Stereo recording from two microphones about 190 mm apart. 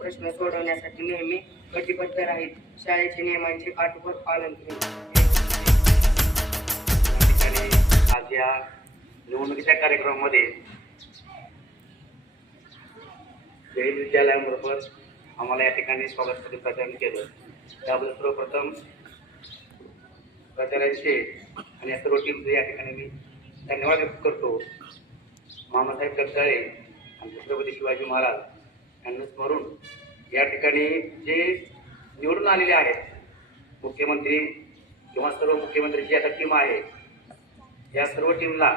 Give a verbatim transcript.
प्रश्न सोडवण्यासाठी नेहमी कटिबद्ध राहील. शाळेच्या नियमांचे काटेकोर पालन करेल. आज या निवडणुकीच्या कार्यक्रमामध्ये जैन विद्यालयामार्फत आम्हाला या ठिकाणी स्वागत प्रचारण केलं. त्याबद्दल सर्वप्रथम प्राचार्यांचे आणि या सर्व टीमचे या ठिकाणी मी धन्यवाद व्यक्त करतो. मामासाहेब जगदाळे आणि छत्रपती शिवाजी महाराज यांना स्मरून या ठिकाणी जे निवडून आलेले आहेत मुख्यमंत्री किंवा सर्व मुख्यमंत्र्यांची आता टीम आहे, या सर्व टीमला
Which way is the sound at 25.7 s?
50° left (ahead or behind).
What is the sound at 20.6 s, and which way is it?
A man's voice, 50° left (ahead or behind).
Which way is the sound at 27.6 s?
50° left (ahead or behind).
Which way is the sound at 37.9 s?
50° left (ahead or behind).